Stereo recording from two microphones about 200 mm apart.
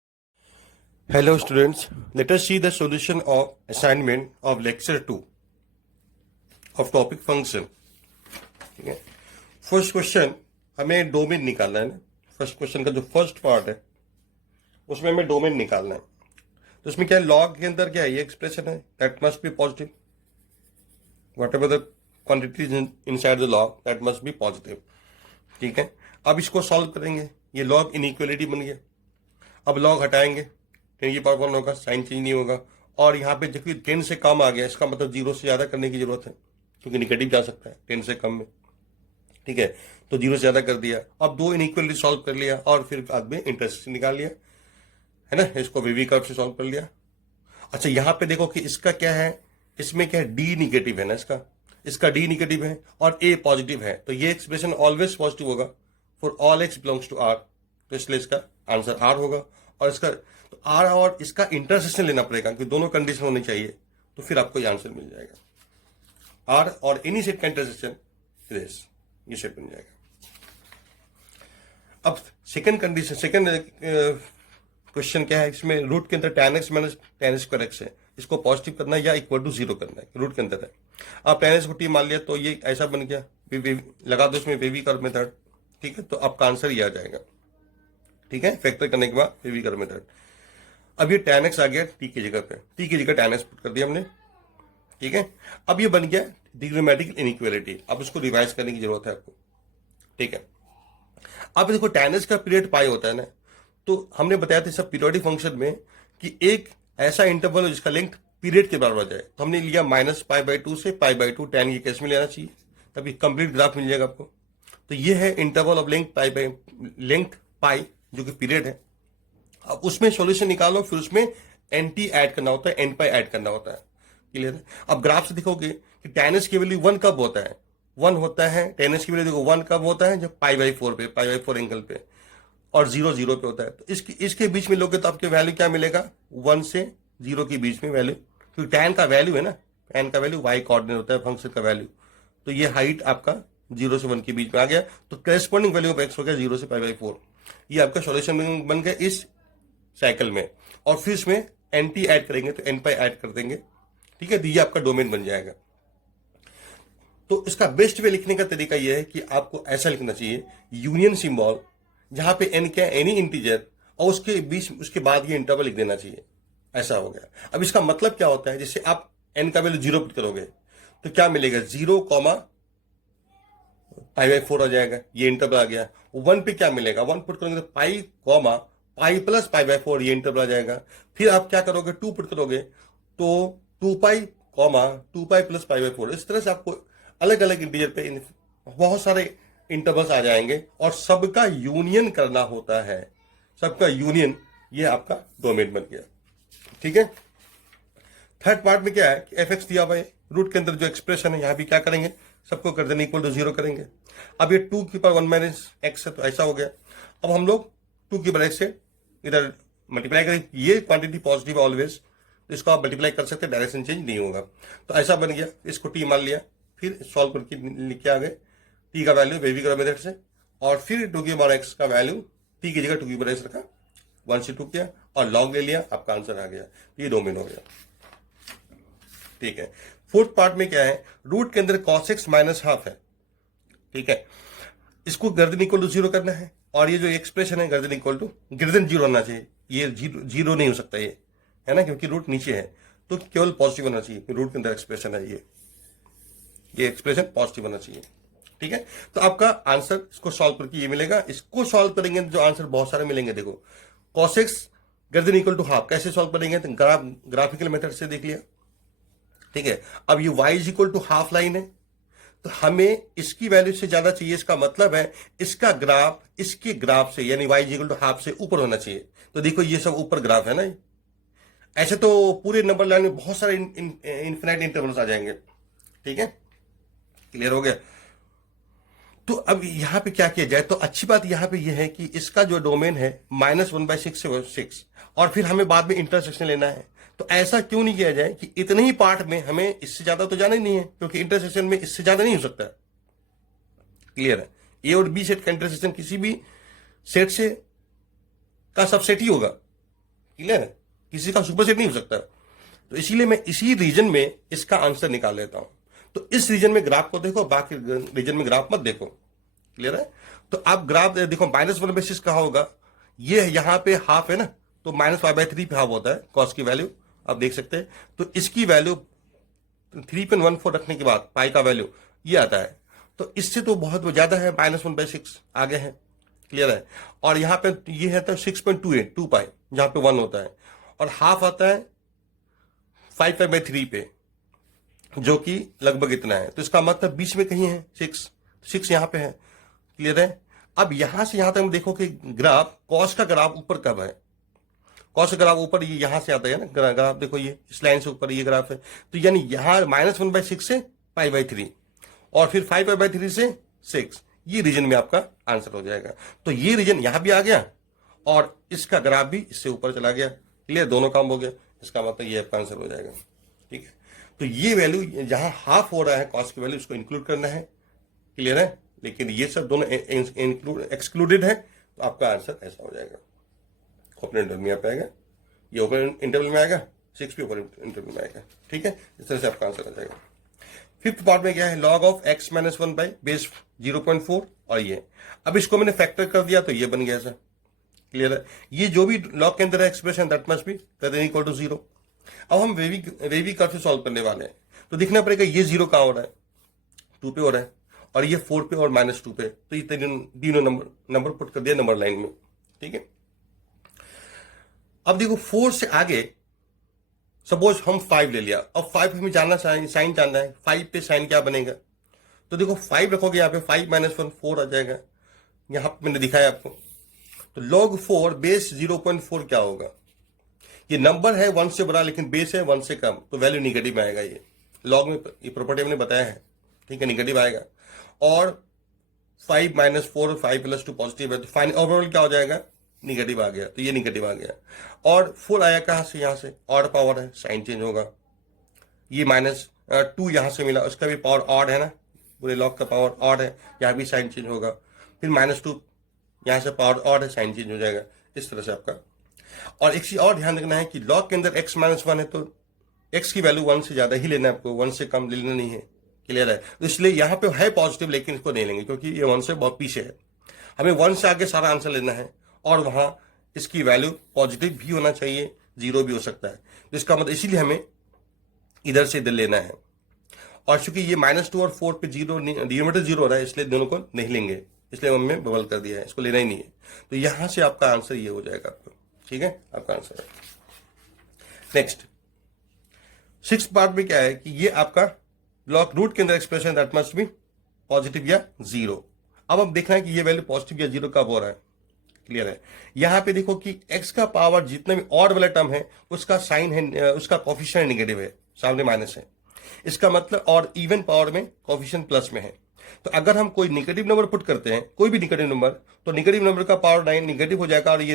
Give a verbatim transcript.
Hello students, let us see the solution of assignment of lecture two of topic function. ठीक है, first question हमें domain निकालना है ना. फर्स्ट क्वेश्चन का जो फर्स्ट पार्ट है उसमें हमें डोमेन निकालना है. तो उसमें क्या है, लॉग के अंदर क्या है, ये एक्सप्रेशन है that must be positive. What ever the quantities inside the log that must be positive. ठीक है, अब इसको सॉल्व करेंगे. ये लॉग इनइक्वालिटी बन गया. अब लॉग हटाएंगे, टेन की पावर वन होगा, साइन चेंज नहीं होगा. और यहाँ पे जबकि टेन से कम आ गया, इसका मतलब जीरो से ज्यादा करने की जरूरत है क्योंकि निगेटिव जा सकता है टेन से कम में. ठीक है, तो जीरो से ज्यादा कर दिया. अब दो इनइक्वालिटी सॉल्व कर लिया और फिर बाद में इंटरसेक्शन निकाल लिया है ना. इसको वीवी कर्व से सॉल्व कर लिया. अच्छा, यहाँ पे देखो कि इसका क्या है, इसमें क्या है, डी निगेटिव है ना, इसका इसका डी निगेटिव है और ए पॉजिटिव है. तो ये एक्सप्रेशन ऑलवेज पॉजिटिव होगा for all x belongs to are. तो इसलिए इसका आंसर आर होगा. और इसका तो आर और इसका इंटरसेक्शन लेना पड़ेगा क्योंकि दोनों कंडीशन होनी चाहिए, तो फिर आपको ये आंसर मिल जाएगा. आर और एनी सेट का इंटरसेक्शन ये सेट बन जाएगा. अब सेकंड कंडीशन, सेकंड क्वेश्चन क्या है, इसमें रूट के अंदर tan x minus tan square x है. इसको पॉजिटिव करना है या इक्वल टू जीरो करना है, रूट के अंदर है. अब tan x को टी मान लिया तो ये ऐसा बन गया. लगा दो इसमें वेवी कर्व मेथड. ठीक है, तो आपका आंसर ये आ जाएगा. ठीक है, फैक्टर करने के बाद वेवी कर्व मेथड. अब ये tan x आ गया t की जगह पे, t की जगह tan x पुट कर दिया हमने. ठीक है, अब ये बन गया ट्रिग्नोमेट्रिक इनइक्वालिटी. अब इसको रिवाइज करने की जरूरत है आपको. ठीक है, अब देखो tan x का पीरियड पाई होता है ना, तो हमने बताया था सब पीरियोडिक फंक्शन में कि एक ऐसा इंटरवल हो जिसका लेंथ पीरियड के बराबर हो जाए. तो हमने लिया माइनस पाई बाई टू से पाई बाई टू. टैन ये केस में लेना चाहिए, तभी कंप्लीट ग्राफ मिल जाएगा आपको. तो ये है interval of length pi by length पाई जो कि पीरियड है. अब उसमें सॉल्यूशन निकालो, फिर उसमें एन टी ऐड करना होता है, एन पाई ऐड करना होता है. क्लियर है. अब ग्राफ से देखोगे कि tan x की वैल्यू वन कब होता है, वन होता है. tan x की वैल्यू देखो वन कब होता है, जब पाई बाई फोर पे, पाई बाई फोर एंगल पे, और जीरो जीरो पे होता है. तो इसके इसके बीच में लोगे तो आपके वैल्यू क्या मिलेगा, वन से जीरो के बीच में वैल्यू, क्योंकि tan का वैल्यू है ना, tan का वैल्यू y कोऑर्डिनेट होता है फंक्शन का वैल्यू. तो ये हाइट आपका जीरो से वन के बीच में आ गया. तो करेस्पॉन्डिंग वैल्यू ऑफ एक्स हो गया जीरो से पाई बाई फोर. ये आपका सॉल्यूशन बन गया इस साइकिल में. और फिर इसमें एन टी ऐड करेंगे तो एन पाई ऐड कर देंगे. ठीक है, तो ये आपका डोमेन बन जाएगा. तो इसका बेस्ट वे लिखने का तरीका यह है कि आपको ऐसा लिखना चाहिए, यूनियन सिंबल, जहां पे एन क्या एनी इंटीजर और उसके बीच उसके बाद ये इंटरवल लिख देना चाहिए. ऐसा हो गया. अब इसका मतलब क्या होता है, जैसे आप एन का वैल्यू जीरो पुट करोगे तो क्या मिलेगा, zero comma pi by four आ जाएगा. ये इंटरवल आ गया. वन पे क्या मिलेगा, वन पुट करोगे तो पाई comma pi plus pi by four, ये इंटरवल आ जाएगा. फिर आप क्या करोगे, टू पुट करोगे तो to pi comma two pi plus pi by four. इस तरह से आपको अलग अलग इंटीजर पे बहुत सारे इंटरवल्स आ जाएंगे और सबका यूनियन करना होता है. सबका यूनियन, ये आपका डोमेन बन गया. ठीक है. थर्ड पार्ट में क्या है कि एफ एक्स दिया हुआ है, रूट के अंदर जो एक्सप्रेशन है, यहां भी क्या करेंगे, सबको कर देना इक्वल टू जीरो करेंगे. अब ये टू की पावर वन माइनस एक्स है, तो ऐसा हो गया. अब हम लोग टू की पावर एक्स से इधर मल्टीप्लाई करें. ये क्वांटिटी पॉजिटिव ऑलवेज, तो इसको आप मल्टीप्लाई कर सकते हैं, डायरेक्शन चेंज नहीं होगा. तो ऐसा बन गया. इसको टी मान लिया, फिर सॉल्व करके लिख के आ गए टी का वैल्यू वेवी कर्व मेथड से, और फिर टू की पावर एक्स का वैल्यू टी की जगह टू की पावर एक्स रखा, वन से टू किया और लॉग ले लिया, आपका आंसर आ गया. ये डोमेन हो गया. ठीक है. फोर्थ पार्ट में क्या है, रूट के अंदर कॉस एक्स माइनस हाफ है. ठीक है, इसको गर्दन इक्वल टू जीरो करना है. और ये जो एक्सप्रेशन है गर्दन इक्वल टू गर्दन जीरो होना चाहिए. ये जीरो जीरो नहीं हो सकता ये, है ना, क्योंकि रूट नीचे है. तो केवल पॉजिटिव होना चाहिए. रूट के अंदर एक्सप्रेशन है ये ये एक्सप्रेशन पॉजिटिव होना चाहिए. ठीक है, तो आपका आंसर इसको सॉल्व करके ये मिलेगा. इसको सॉल्व करेंगे तो जो आंसर बहुत सारे मिलेंगे. देखो कॉस एक्स गर्दन इक्वल टू हाफ कैसे सॉल्व करेंगे, तो ग्राफ ग्राफिकल मेथड से देख लिया. ठीक है। अब ये y is equal to half line है, तो हमें इसकी वैल्यू से ज्यादा चाहिए। इसका मतलब है इसका ग्राफ इसके ग्राफ से यानी y is equal to half से ऊपर होना चाहिए। तो देखो ये सब ऊपर ग्राफ है ना। ऐसे तो पूरे नंबर लाइन में बहुत सारे इनफिनाइट इंटरवल्स आ जाएंगे। ठीक है, क्लियर हो गया। तो अब यहां पे क्या किया जाए, तो अच्छी बात यहां पे यह है कि इसका जो डोमेन है माइनस वन बाई सिक्स से सिक्स, और फिर हमें बाद में इंटरसेक्शन लेना है। तो ऐसा क्यों नहीं किया जाए कि इतने ही पार्ट में हमें इससे ज्यादा तो जाना ही नहीं है, क्योंकि इंटरसेक्शन में इससे ज्यादा नहीं हो सकता। क्लियर है। ए और बी सेट का इंटरसेक्शन किसी भी सेट से का सबसेट ही होगा। क्लियर है, किसी का सुपरसेट नहीं हो सकता। तो इसीलिए मैं इसी रीजन में इसका आंसर निकाल लेता हूं। तो इस रीजन में ग्राफ को देखो, बाकी रीजन में ग्राफ मत देखो। क्लियर है। तो आप ग्राफ देखो, माइनस वन बाई सिक्स कहां होगा, ये यहां पे हाफ है ना, तो माइनस फाइव बाई थ्री पे हाफ होता है कॉस की वैल्यू, आप देख सकते हैं। तो इसकी value three point one four रखने के बाद पाई का वैल्यू ये आता है। तो इससे तो बहुत ज्यादा है, माइनस वन बाई सिक्स आगे है। क्लियर है। और यहां पे ये है तो six point two eight to पाई जहां पे वन होता है, और हाफ आता है फाइव फाइव बाई थ्री पे जो कि लगभग इतना है। तो इसका मतलब बीच में कहीं है सिक्स, सिक्स यहां पे है। क्लियर है। अब यहां से यहां तक देखो कि ग्राफ कॉस का ग्राफ ऊपर कब है, कॉस का ग्राफ ऊपर ये यहां से आता है ना ग्राफ, देखो ये इस लाइन से ऊपर ये ग्राफ है। तो यानी यहां माइनस वन बाई सिक्स से पाई बाई थ्री, और फिर फाइव पाई बाई थ्री से सिक्स, ये रीजन में आपका आंसर हो जाएगा। तो ये रीजन यहां भी आ गया और इसका ग्राफ भी इससे ऊपर चला गया। क्लियर, दोनों काम हो गया। इसका मतलब ये आपका आंसर हो जाएगा। ठीक है। तो ये वैल्यू जहां हाफ हो रहा है कॉस की वैल्यू, उसको इंक्लूड करना है। क्लियर है। लेकिन ये सब दोनों इंक्लूड एक्सक्लूडेड है, तो आपका आंसर ऐसा हो जाएगा। ओपन इंटरवल में आप आएगा, ये ओपन इंटरवल में आएगा, सिक्स भी ओपन इंटरवल में आएगा। ठीक है, इस तरह से आपका आंसर हो जाएगा। फिफ्थ पार्ट में क्या है, log of x minus one by base zero point four, और ये अब इसको मैंने फैक्टर कर दिया तो ये बन गया सर। क्लियर है। ये जो भी लॉग के अंदर है expression that must be equal to zero. अब हम वेवी वेवी कर्व से सॉल्व करने वाले हैं, तो देखना पड़ेगा ये जीरो कहां हो रहा है, टू पे हो रहा है, और ये फोर पे और माइनस टू पे। तो ये तीनों नंबर नंबर पुट कर दिया नंबर लाइन में। ठीक है। अब देखो फोर से आगे सपोज हम फाइव ले लिया, अब फाइव हमें जानना चाहिए, साइन जानना है, फाइव पे साइन क्या बनेगा। तो देखो फाइव रखोगे यहाँ पे, फाइव माइनस वन फोर आ जाएगा, यहां पे मैंने दिखाया आपको। तो log four base zero point four क्या होगा, ये नंबर है वन से बड़ा लेकिन बेस है वन से कम, तो वैल्यू निगेटिव में आएगा। ये लॉग में ये प्रॉपर्टी हमने बताया है। ठीक है, निगेटिव आएगा। और five minus four, five plus two positive है, तो फाइनल ओवरऑल क्या हो जाएगा, निगेटिव आ गया। तो ये निगेटिव आ गया। और फोर आया कहां से, यहां से, ऑड पावर है, साइन चेंज होगा। ये माइनस टू यहां से मिला, उसका भी पावर ऑड है ना, पूरे लॉग का पावर ऑड है, यहां भी साइन चेंज होगा। फिर माइनस टू यहां से पावर ऑड है, साइन चेंज हो जाएगा। इस तरह से आपका। और एक चीज और ध्यान रखना है कि लॉग के अंदर एक्स माइनस वन है, तो एक्स की वैल्यू वन से ज्यादा ही लेना है आपको, वन से कम लेना नहीं है। क्लियर है। तो इसलिए यहां पे है पॉजिटिव, लेकिन इसको नहीं लेंगे क्योंकि ये वन से बहुत पीछे है। हमें वन से आगे सारा आंसर लेना है, और वहां इसकी वैल्यू पॉजिटिव भी होना चाहिए, जीरो भी हो सकता है। तो इसका मतलब इसीलिए हमें इधर से इधर लेना है। और चूंकि ये माइनस टू और फोर पे जीरो डिनोमिनेटर जीरो हो रहा है, इसलिए दोनों को नहीं लेंगे, इसलिए हमने बबल कर दिया है, इसको लेना ही नहीं है। तो यहां से आपका आंसर ये हो जाएगा आपको। ठीक है, आपका आंसर है। नेक्स्ट सिक्स पार्ट में क्या है कि ये आपका ब्लॉक रूट के अंदर expression that must be positive या जीरो। अब हम देखना है कि ये वैल्यू पॉजिटिव या जीरो कब हो रहा है। क्लियर है। यहां पे देखो कि x का पावर जितना भी ऑड वाला टर्म है उसका साइन है, उसका कोफिशिएंट नेगेटिव है, सामने माइनस है। इसका मतलब और इवन पावर में कोफिशिएंट प्लस में है। तो अगर हम कोई नेगेटिव नंबर पुट करते हैं, कोई भी नेगेटिव नंबर, तो नेगेटिव नंबर का पावर नाइन नेगेटिव हो जाएगा, और ये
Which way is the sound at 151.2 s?
55° right (ahead or behind).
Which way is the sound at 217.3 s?
50° right (ahead or behind).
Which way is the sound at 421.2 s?
45° right (ahead or behind).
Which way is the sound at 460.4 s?
50° right (ahead or behind).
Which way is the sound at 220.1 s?
45° right (ahead or behind).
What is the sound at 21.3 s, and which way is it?
A man's voice, 50° right (ahead or behind).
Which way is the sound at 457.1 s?
55° right (ahead or behind).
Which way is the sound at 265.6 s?
50° right (ahead or behind).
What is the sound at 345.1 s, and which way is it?
Speech, 50° right (ahead or behind).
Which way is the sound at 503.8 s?
50° right (ahead or behind).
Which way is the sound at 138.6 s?
50° right (ahead or behind).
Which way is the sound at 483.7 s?
55° right (ahead or behind).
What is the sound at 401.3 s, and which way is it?
Speech, 40° right (ahead or behind).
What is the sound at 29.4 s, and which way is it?
A man's voice, 50° right (ahead or behind).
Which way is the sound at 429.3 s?
55° right (ahead or behind).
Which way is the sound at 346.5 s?
50° right (ahead or behind).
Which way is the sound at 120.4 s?
40° right (ahead or behind).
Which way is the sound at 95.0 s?
55° right (ahead or behind).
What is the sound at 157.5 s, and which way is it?
Speech, 45° right (ahead or behind).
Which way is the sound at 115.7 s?
40° right (ahead or behind).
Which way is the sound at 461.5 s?
50° right (ahead or behind).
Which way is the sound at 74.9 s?
55° right (ahead or behind).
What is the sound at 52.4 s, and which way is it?
Speech, 45° right (ahead or behind).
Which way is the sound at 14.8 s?
35° right (ahead or behind).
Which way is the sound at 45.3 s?
50° right (ahead or behind).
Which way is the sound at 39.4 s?
45° right (ahead or behind).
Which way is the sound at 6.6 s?
50° right (ahead or behind).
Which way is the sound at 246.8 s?
60° right (ahead or behind).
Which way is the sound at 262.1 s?
55° right (ahead or behind).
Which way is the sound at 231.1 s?
50° right (ahead or behind).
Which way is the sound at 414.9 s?
50° right (ahead or behind).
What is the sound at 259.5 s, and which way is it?
A man's voice, 50° right (ahead or behind).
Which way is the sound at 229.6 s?
50° right (ahead or behind).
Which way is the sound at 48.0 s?
50° right (ahead or behind).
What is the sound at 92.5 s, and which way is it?
A man's voice, 50° right (ahead or behind).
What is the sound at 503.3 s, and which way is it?
Speech, 35° right (ahead or behind).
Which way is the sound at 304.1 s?
40° right (ahead or behind).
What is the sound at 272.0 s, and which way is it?
A man's voice, 50° right (ahead or behind).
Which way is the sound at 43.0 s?
35° right (ahead or behind).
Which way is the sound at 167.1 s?
50° right (ahead or behind).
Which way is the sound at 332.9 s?
45° right (ahead or behind).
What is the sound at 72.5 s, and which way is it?
Speech, 55° right (ahead or behind).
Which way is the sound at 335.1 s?
50° right (ahead or behind).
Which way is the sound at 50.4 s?
50° right (ahead or behind).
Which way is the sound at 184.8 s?
40° right (ahead or behind).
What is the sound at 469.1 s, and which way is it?
A man's voice, 50° right (ahead or behind).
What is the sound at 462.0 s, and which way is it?
A man's voice, 45° right (ahead or behind).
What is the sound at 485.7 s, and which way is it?
Speech, 50° right (ahead or behind).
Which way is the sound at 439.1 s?
50° right (ahead or behind).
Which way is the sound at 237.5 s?
50° right (ahead or behind).